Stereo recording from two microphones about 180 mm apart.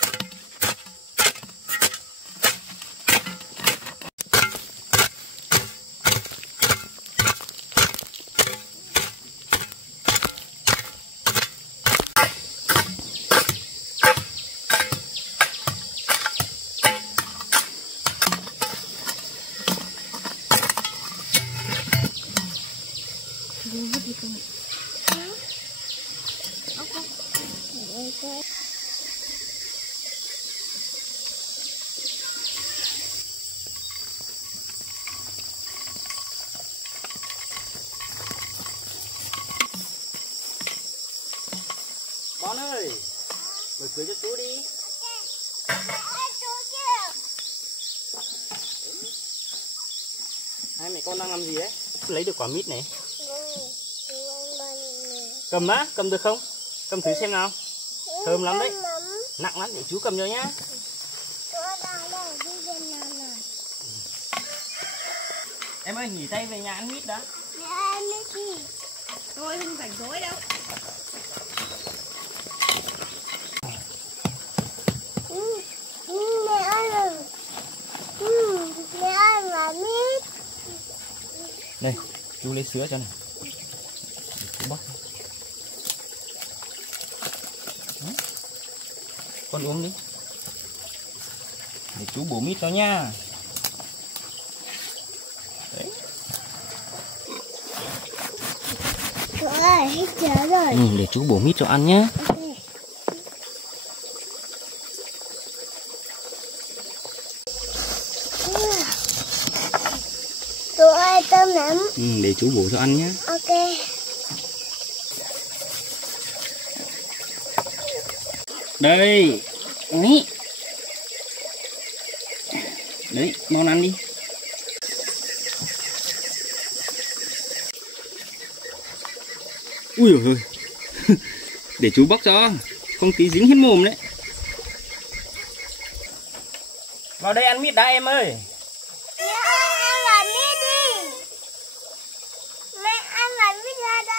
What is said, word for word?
Con ơi, mở cửa cho chú đi. Hai mẹ con đang làm gì đấy? Lấy được quả mít này. Cầm á, cầm được không? Cầm thử xem nào. Thơm lắm đấy. Nặng lắm, để chú cầm cho nhá. Em ơi, nghỉ tay về nhà ăn mít đã. Tôi không rảnh rỗi đâu. Mẹ ơi, mẹ ơi mà mít. Đây, chú lấy sữa cho này. Chú bóc. Đó. Con uống đi. Để chú bổ mít cho nha. Đấy. Rồi, hết giờ rồi. Ừ, để chú bổ mít cho ăn nhé. Chú ơi, tôm lắm. Ừ, để chú bổ cho ăn nhé. Ok. Đây. Đấy. Đấy, mau ăn đi. Ui giời ơi. Để chú bóc cho. Không tí dính hết mồm đấy. Vào đây ăn mít đã em ơi. Mẹ ơi, ăn là mít đi. Mẹ ăn là mít ra đây.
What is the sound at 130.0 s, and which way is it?
Speech, 50° left (ahead or behind).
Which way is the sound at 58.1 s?
15° left (ahead or behind).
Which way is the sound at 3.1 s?
Centre (ahead or behind).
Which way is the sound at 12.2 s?
5° left (ahead or behind).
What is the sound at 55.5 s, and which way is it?
Cricket, 15° left (ahead or behind).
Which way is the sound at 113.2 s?
5° left (ahead or behind).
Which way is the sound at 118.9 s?
90° left.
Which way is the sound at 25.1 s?
Centre (ahead or behind).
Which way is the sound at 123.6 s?
70° left (ahead or behind).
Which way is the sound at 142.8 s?
10° right (ahead or behind).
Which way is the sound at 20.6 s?
10° left (ahead or behind).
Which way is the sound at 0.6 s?
10° right (ahead or behind).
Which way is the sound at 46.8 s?
5° left (ahead or behind).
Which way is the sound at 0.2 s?
Centre (ahead or behind).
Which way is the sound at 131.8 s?
55° left (ahead or behind).